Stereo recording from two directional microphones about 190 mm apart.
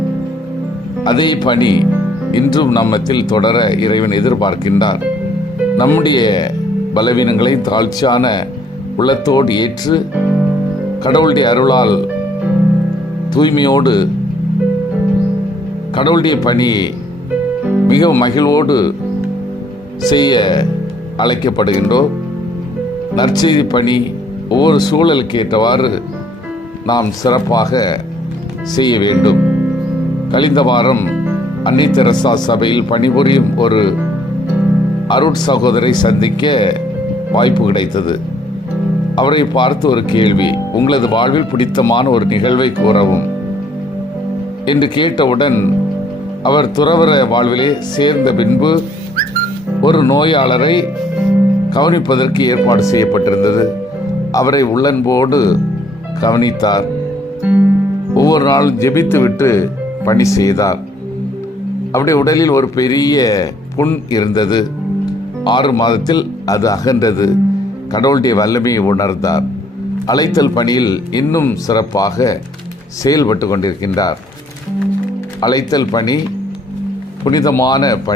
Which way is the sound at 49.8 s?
20° left (ahead or behind).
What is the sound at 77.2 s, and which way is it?
Speech, 20° left (ahead or behind).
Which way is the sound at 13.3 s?
25° left (ahead or behind).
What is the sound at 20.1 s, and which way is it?
Speech, 25° left (ahead or behind).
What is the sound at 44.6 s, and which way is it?
Speech, 25° left (ahead or behind).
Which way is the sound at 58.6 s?
15° left (ahead or behind).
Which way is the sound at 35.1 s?
25° left (ahead or behind).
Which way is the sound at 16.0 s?
25° left (ahead or behind).